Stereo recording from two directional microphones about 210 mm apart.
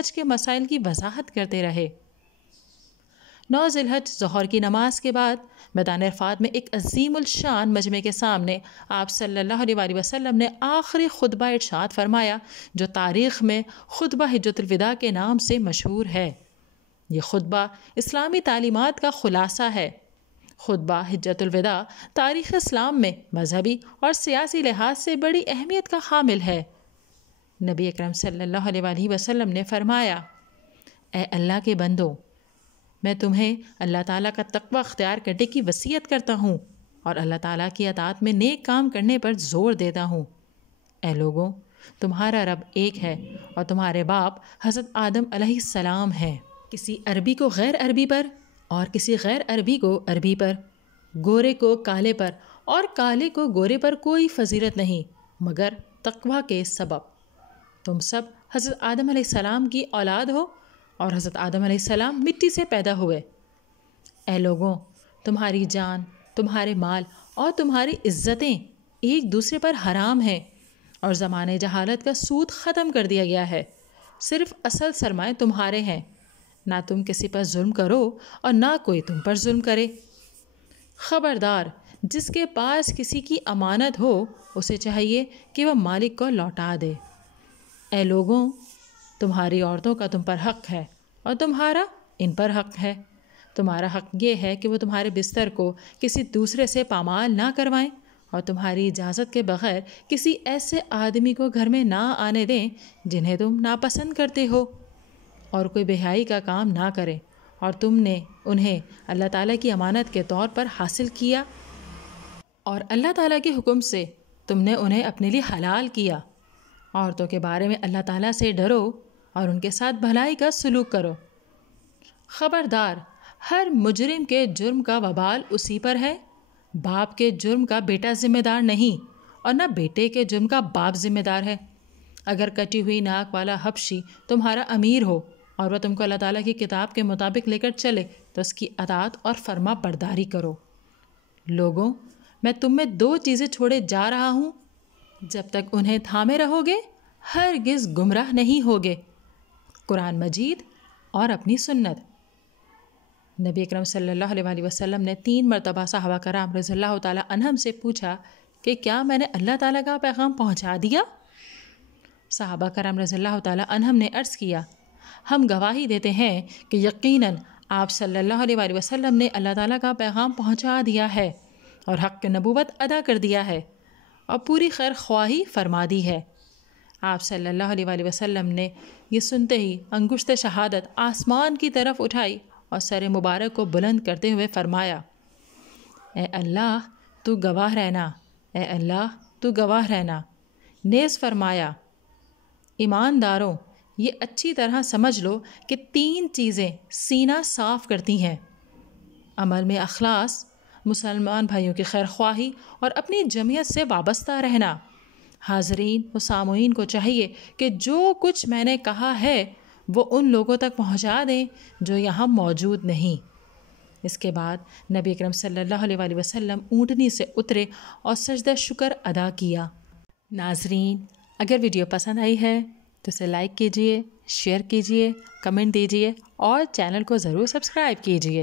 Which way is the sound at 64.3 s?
50° left (ahead or behind).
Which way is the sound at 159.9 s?
45° left (ahead or behind).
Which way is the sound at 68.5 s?
45° left (ahead or behind).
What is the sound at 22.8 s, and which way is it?
A woman's voice, 45° left (ahead or behind).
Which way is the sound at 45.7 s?
45° left (ahead or behind).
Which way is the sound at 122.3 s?
45° left (ahead or behind).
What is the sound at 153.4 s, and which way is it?
Speech, 45° left (ahead or behind).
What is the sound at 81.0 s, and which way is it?
Speech, 45° left (ahead or behind).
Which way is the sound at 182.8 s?
45° left (ahead or behind).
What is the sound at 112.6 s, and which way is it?
A woman's voice, 50° left (ahead or behind).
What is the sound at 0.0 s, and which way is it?
A woman's voice, 45° left (ahead or behind).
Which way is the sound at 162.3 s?
45° left (ahead or behind).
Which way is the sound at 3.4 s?
50° left (ahead or behind).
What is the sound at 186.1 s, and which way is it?
A woman's voice, 50° left (ahead or behind).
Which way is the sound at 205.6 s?
45° left (ahead or behind).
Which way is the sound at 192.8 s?
45° left (ahead or behind).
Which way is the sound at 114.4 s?
50° left (ahead or behind).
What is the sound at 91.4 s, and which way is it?
A woman's voice, 45° left (ahead or behind).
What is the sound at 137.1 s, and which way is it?
Speech, 45° left (ahead or behind).